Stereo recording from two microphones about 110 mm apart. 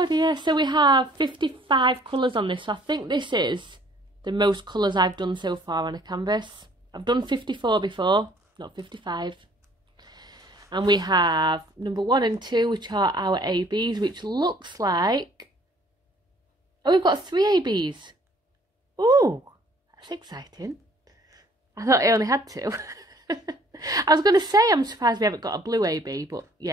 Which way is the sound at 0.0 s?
40° right (ahead or behind).